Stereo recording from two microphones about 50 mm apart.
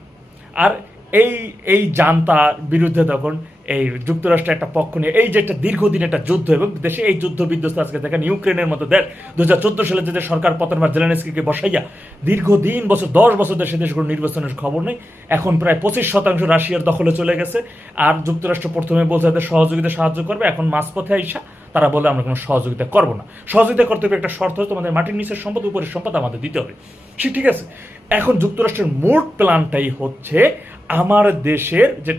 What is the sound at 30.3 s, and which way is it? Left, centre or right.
Speech, right.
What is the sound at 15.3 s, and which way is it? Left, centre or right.
A man's voice, right.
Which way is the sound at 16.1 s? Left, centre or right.
Right.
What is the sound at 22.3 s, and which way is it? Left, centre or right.
A man's voice, right.